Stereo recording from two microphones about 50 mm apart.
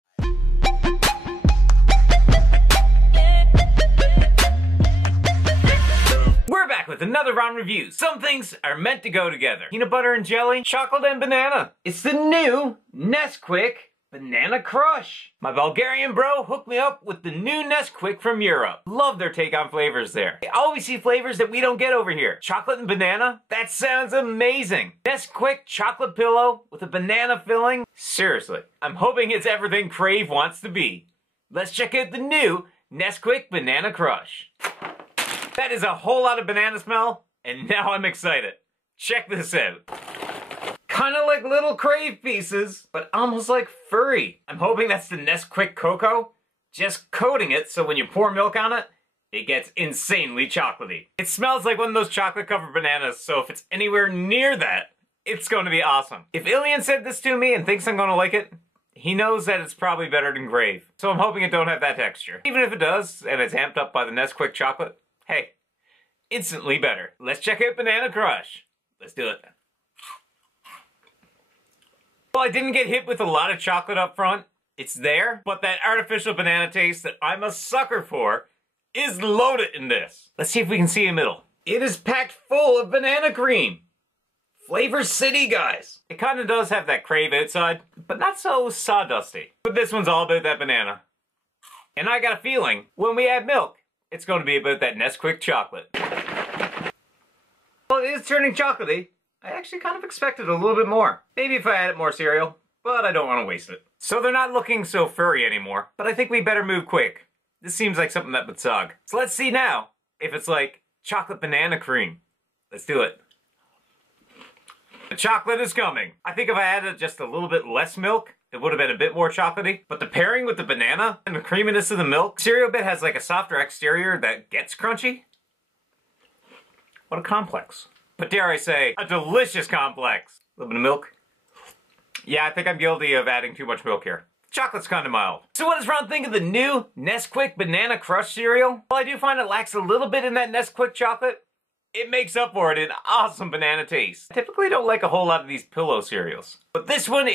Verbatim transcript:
We're back with another round review. Some things are meant to go together. Peanut butter and jelly, chocolate and banana. It's the new Nesquik Banana Crush. My Bulgarian bro hooked me up with the new Nesquik from Europe. Love their take on flavors there. They always see flavors that we don't get over here. Chocolate and banana? That sounds amazing. Nesquik chocolate pillow with a banana filling? Seriously, I'm hoping it's everything Crave wants to be. Let's check out the new Nesquik Banana Crush. That is a whole lot of banana smell, and now I'm excited. Check this out. Kinda like little Crave pieces, but almost like furry. I'm hoping that's the Nesquik Cocoa. Just coating it so when you pour milk on it, it gets insanely chocolatey. It smells like one of those chocolate covered bananas, so if it's anywhere near that, it's going to be awesome. If Ilian said this to me and thinks I'm gonna like it, he knows that it's probably better than Crave. So I'm hoping it don't have that texture. Even if it does, and it's amped up by the Nesquik chocolate, hey, instantly better. Let's check out Banana Crush. Let's do it. Well, I didn't get hit with a lot of chocolate up front. It's there, but that artificial banana taste that I'm a sucker for is loaded in this. Let's see if we can see a middle. It is packed full of banana cream. Flavor City, guys. It kind of does have that Crave outside, but not so sawdusty. But this one's all about that banana. And I got a feeling when we add milk, it's going to be about that Nesquik chocolate. Well, it is turning chocolatey. I actually kind of expected a little bit more. Maybe if I added more cereal, but I don't want to waste it. So they're not looking so furry anymore, but I think we better move quick. This seems like something that would suck. So let's see now if it's like chocolate banana cream. Let's do it. The chocolate is coming. I think if I added just a little bit less milk, it would have been a bit more chocolatey. But the pairing with the banana and the creaminess of the milk, cereal bit has like a softer exterior that gets crunchy. What a complex. But dare I say, a delicious complex. A little bit of milk. Yeah, I think I'm guilty of adding too much milk here. Chocolate's kind of mild. So what does Ron think of the new Nesquik Banana Crush cereal? Well, I do find it lacks a little bit in that Nesquik chocolate. It makes up for it in awesome banana taste. I typically don't like a whole lot of these pillow cereals, but this one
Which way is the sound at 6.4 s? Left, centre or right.
Centre.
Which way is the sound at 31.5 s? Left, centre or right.
Centre.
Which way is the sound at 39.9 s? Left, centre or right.
Centre.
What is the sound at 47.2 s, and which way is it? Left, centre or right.
Speech, centre.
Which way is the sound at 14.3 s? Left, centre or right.
Centre.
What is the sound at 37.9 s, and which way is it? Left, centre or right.
A man's voice, centre.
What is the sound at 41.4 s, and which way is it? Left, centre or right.
A man's voice, centre.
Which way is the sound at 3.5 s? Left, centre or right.
Centre.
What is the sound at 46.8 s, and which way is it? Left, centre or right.
Speech, centre.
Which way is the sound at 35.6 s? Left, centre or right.
Centre.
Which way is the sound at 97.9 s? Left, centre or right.
Centre.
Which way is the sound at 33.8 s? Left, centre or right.
Right.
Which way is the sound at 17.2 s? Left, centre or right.
Centre.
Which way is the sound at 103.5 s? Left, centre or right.
Centre.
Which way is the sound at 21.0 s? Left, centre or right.
Centre.